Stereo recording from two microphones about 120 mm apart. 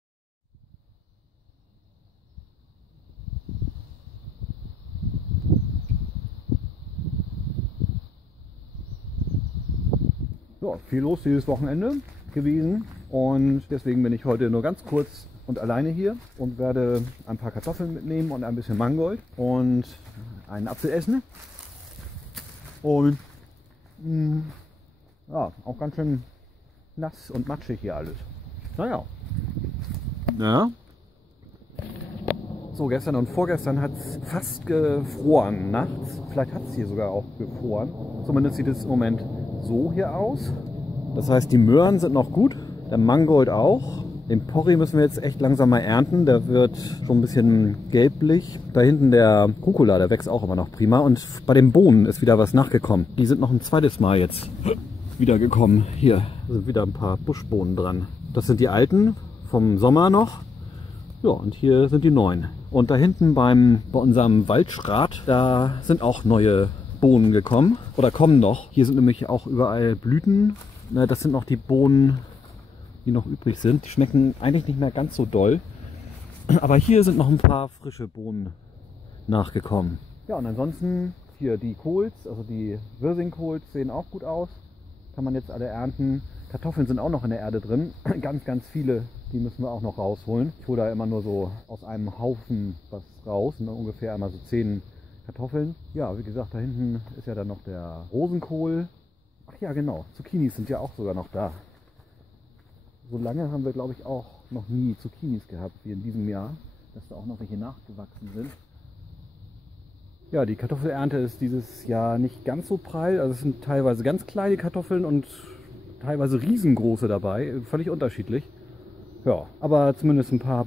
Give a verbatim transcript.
Ja, viel los dieses Wochenende gewesen und deswegen bin ich heute nur ganz kurz und alleine hier und werde ein paar Kartoffeln mitnehmen und ein bisschen Mangold und einen Apfel essen. Und mh, ja, auch ganz schön nass und matschig hier alles. Naja. Ja. So, gestern und vorgestern hat es fast gefroren nachts. Vielleicht hat es hier sogar auch gefroren. Zumindest sieht es im Moment so hier aus. Das heißt, die Möhren sind noch gut, der Mangold auch. Den Porree müssen wir jetzt echt langsam mal ernten. Der wird schon ein bisschen gelblich. Da hinten der Rucola, der wächst auch immer noch prima. Und bei den Bohnen ist wieder was nachgekommen. Die sind noch ein zweites Mal jetzt wieder gekommen. Hier sind wieder ein paar Buschbohnen dran. Das sind die alten vom Sommer noch. Ja, und hier sind die neuen. Und da hinten beim, bei unserem Waldschrat, da sind auch neue Bohnen gekommen. Oder kommen noch. Hier sind nämlich auch überall Blüten. Das sind noch die Bohnen, die noch übrig sind. Die schmecken eigentlich nicht mehr ganz so doll. Aber hier sind noch ein paar frische Bohnen nachgekommen. Ja, und ansonsten hier die Kohls, also die Wirsingkohls sehen auch gut aus. Kann man jetzt alle ernten. Kartoffeln sind auch noch in der Erde drin. Ganz, ganz viele. Die müssen wir auch noch rausholen. Ich hole da immer nur so aus einem Haufen was raus. Und dann ungefähr einmal so zehn Kartoffeln. Ja, wie gesagt, da hinten ist ja dann noch der Rosenkohl. Ach ja, genau. Zucchinis sind ja auch sogar noch da. So lange haben wir, glaube ich, auch noch nie Zucchinis gehabt wie in diesem Jahr. Dass da auch noch welche nachgewachsen sind. Ja, die Kartoffelernte ist dieses Jahr nicht ganz so prall. Also es sind teilweise ganz kleine Kartoffeln und teilweise riesengroße dabei. Völlig unterschiedlich. Ja, aber zumindest ein paar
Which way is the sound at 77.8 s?
25° left (ahead or behind).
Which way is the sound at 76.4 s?
85° left.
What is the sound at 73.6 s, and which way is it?
Speech, 60° left (ahead or behind).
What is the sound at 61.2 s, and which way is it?
Speech, 40° left (ahead or behind).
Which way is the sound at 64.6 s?
35° left (ahead or behind).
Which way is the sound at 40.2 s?
Centre (ahead or behind).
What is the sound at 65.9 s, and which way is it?
Speech, 60° left (ahead or behind).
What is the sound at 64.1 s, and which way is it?
Speech, 55° left (ahead or behind).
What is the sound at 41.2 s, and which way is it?
Speech, 30° left (ahead or behind).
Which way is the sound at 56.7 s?
30° left (ahead or behind).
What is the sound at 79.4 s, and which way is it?
Speech, 35° left (ahead or behind).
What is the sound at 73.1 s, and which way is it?
Speech, 45° left (ahead or behind).